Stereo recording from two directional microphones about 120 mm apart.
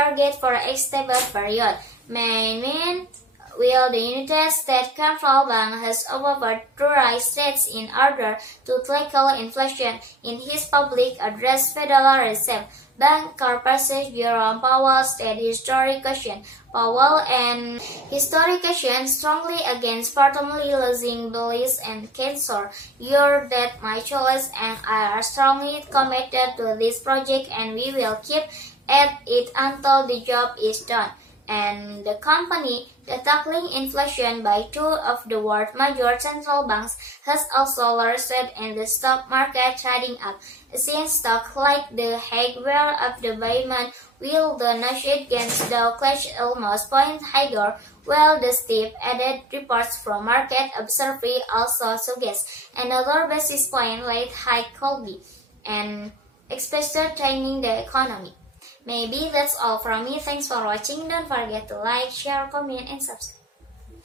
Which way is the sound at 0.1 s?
25° right (ahead or behind).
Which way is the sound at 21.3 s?
25° right (ahead or behind).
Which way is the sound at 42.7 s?
20° right (ahead or behind).